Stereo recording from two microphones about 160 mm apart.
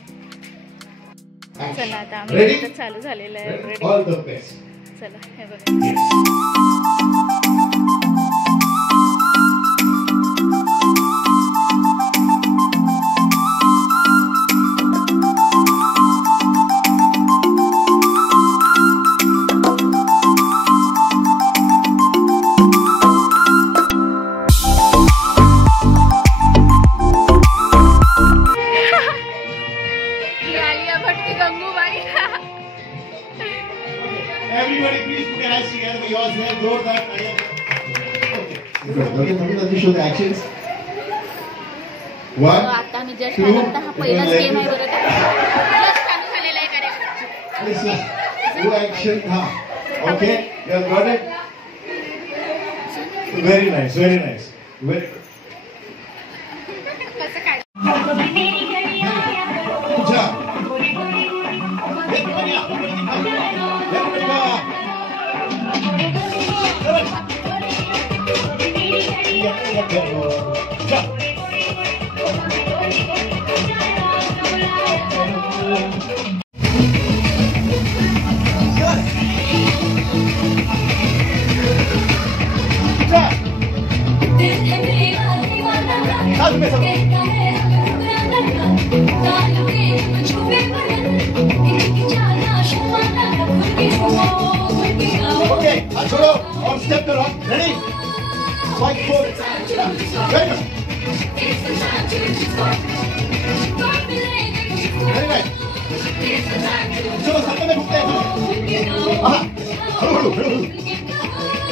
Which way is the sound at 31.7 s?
5° right (ahead or behind).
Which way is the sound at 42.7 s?
35° right (ahead or behind).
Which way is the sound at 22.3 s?
Centre (ahead or behind).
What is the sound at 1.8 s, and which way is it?
Speech, 10° right (ahead or behind).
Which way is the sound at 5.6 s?
Centre (ahead or behind).